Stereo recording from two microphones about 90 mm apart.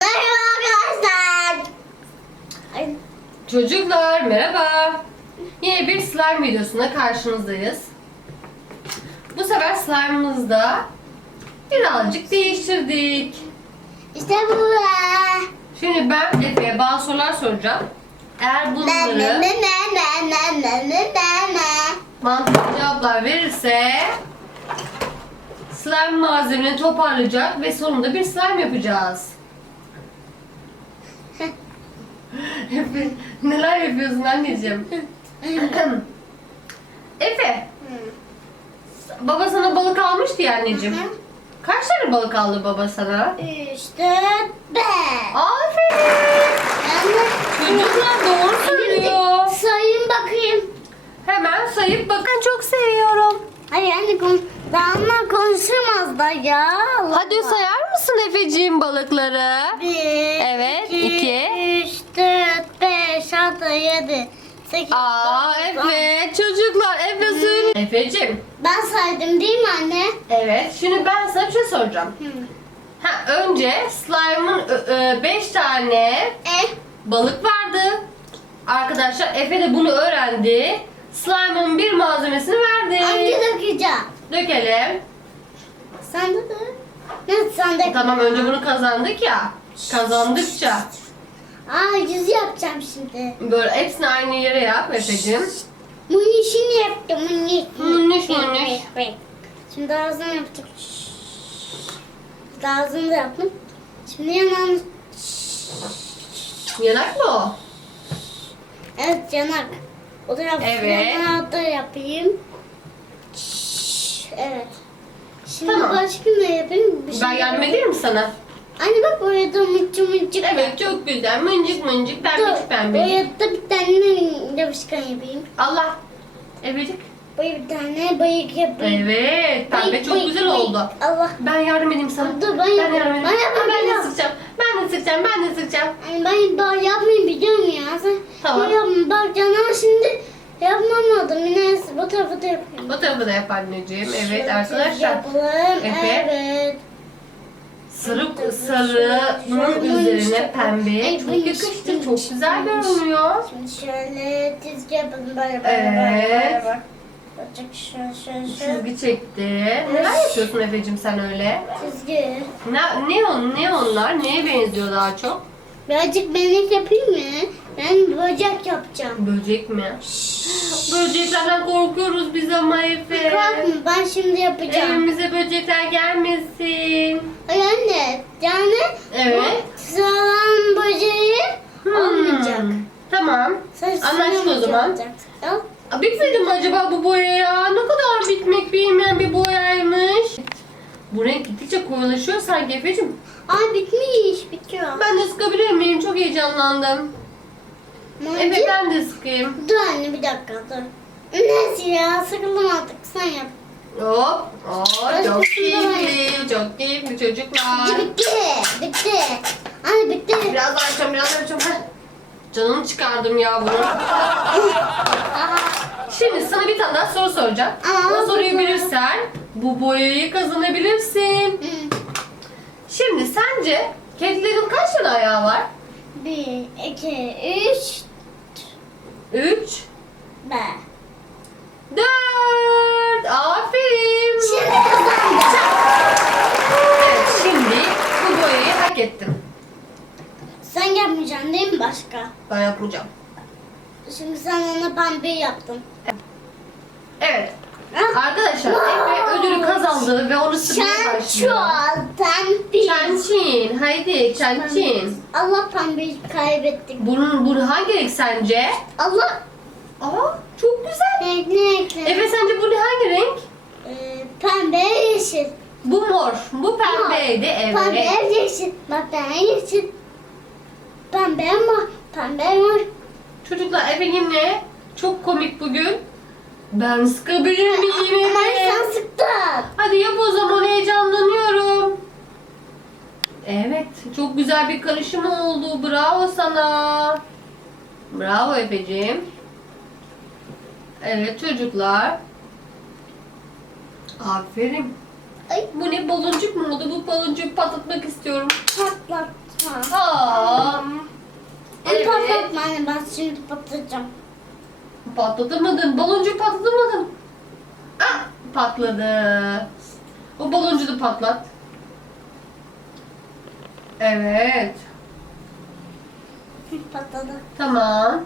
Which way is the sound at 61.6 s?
5° left (ahead or behind).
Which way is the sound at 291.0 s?
10° right (ahead or behind).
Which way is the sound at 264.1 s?
Centre (ahead or behind).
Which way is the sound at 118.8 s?
Centre (ahead or behind).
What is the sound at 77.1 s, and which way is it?
A woman's voice, 15° right (ahead or behind).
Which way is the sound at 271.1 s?
Centre (ahead or behind).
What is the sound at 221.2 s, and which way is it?
Female singing, 5° right (ahead or behind).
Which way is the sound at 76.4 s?
Centre (ahead or behind).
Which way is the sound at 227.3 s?
Centre (ahead or behind).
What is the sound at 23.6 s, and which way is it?
A woman's voice, 10° right (ahead or behind).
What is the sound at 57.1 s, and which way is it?
A woman's voice, 55° left (ahead or behind).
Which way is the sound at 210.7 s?
Centre (ahead or behind).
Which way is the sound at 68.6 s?
Centre (ahead or behind).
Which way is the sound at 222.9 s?
15° right (ahead or behind).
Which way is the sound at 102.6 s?
Centre (ahead or behind).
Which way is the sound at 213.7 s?
Centre (ahead or behind).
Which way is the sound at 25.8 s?
10° right (ahead or behind).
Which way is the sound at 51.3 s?
15° right (ahead or behind).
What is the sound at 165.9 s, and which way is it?
A child's voice, centre (ahead or behind).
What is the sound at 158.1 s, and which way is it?
A woman's voice, centre (ahead or behind).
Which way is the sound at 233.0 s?
15° right (ahead or behind).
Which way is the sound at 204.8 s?
Centre (ahead or behind).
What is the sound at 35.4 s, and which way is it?
A woman's voice, centre (ahead or behind).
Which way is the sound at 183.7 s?
5° right (ahead or behind).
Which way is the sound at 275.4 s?
15° right (ahead or behind).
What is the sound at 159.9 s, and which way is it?
A child's voice, 5° right (ahead or behind).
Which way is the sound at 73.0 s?
15° right (ahead or behind).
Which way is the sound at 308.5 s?
5° right (ahead or behind).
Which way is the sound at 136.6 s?
Centre (ahead or behind).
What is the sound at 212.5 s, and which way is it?
A woman's voice, 20° right (ahead or behind).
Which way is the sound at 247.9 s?
5° right (ahead or behind).